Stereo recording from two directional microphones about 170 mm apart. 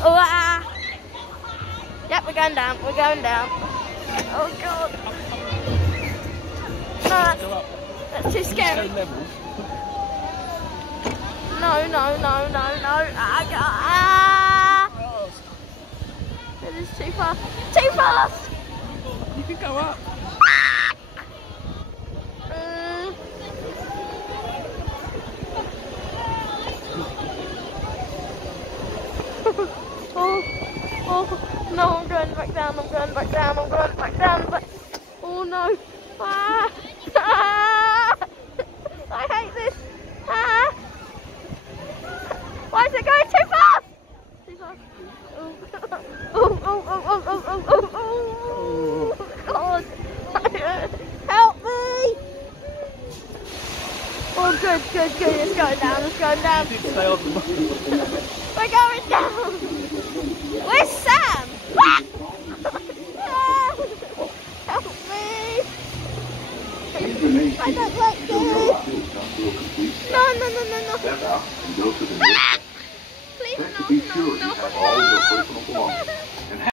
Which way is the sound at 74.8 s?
10° right (ahead or behind).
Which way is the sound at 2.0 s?
Centre (ahead or behind).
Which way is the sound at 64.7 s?
Centre (ahead or behind).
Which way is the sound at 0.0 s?
5° left (ahead or behind).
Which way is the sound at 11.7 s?
5° left (ahead or behind).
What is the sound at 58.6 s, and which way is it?
Bow-wow, centre (ahead or behind).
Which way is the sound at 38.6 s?
10° left (ahead or behind).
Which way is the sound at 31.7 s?
5° right (ahead or behind).